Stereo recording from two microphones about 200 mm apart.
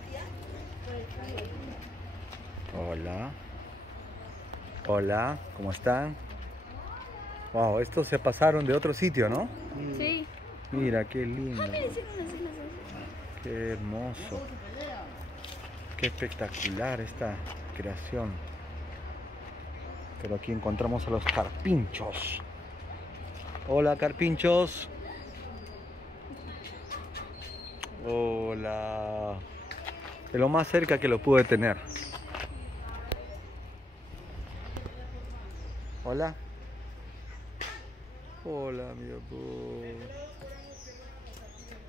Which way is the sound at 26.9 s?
50° left (ahead or behind).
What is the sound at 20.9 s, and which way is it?
Speech, 5° right (ahead or behind).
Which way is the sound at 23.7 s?
10° right (ahead or behind).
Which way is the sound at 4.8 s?
10° right (ahead or behind).